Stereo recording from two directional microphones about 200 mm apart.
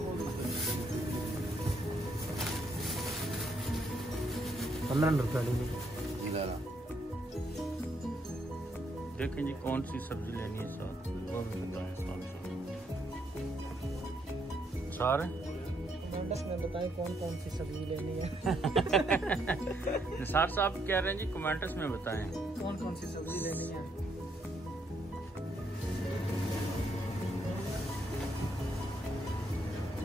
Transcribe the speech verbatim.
पन्नंड रुपये देखें जी कौन सी सब्जी लेनी है सर वो भी बताएं सर बस में बताएं कौन कौन सी सब्जी लेनी है निसार साहब कह रहे हैं जी कमेंट्स में बताएं कौन कौन सी सब्जी लेनी है।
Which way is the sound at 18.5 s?
Centre (ahead or behind).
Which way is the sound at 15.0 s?
10° left (ahead or behind).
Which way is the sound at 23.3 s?
10° left (ahead or behind).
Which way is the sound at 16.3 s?
25° right (ahead or behind).